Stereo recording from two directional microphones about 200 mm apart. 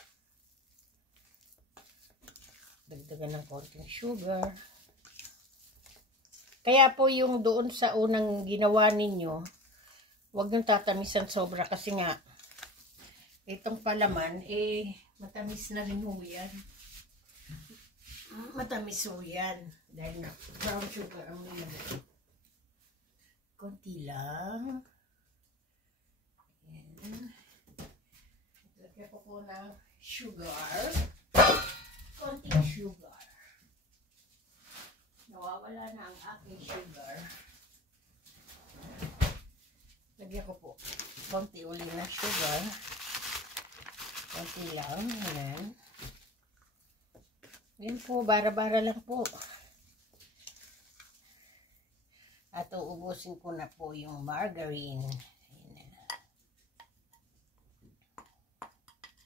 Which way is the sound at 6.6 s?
25° right (ahead or behind).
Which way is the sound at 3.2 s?
25° right (ahead or behind).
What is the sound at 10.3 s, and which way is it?
Speech, 25° right (ahead or behind).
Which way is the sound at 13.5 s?
30° right (ahead or behind).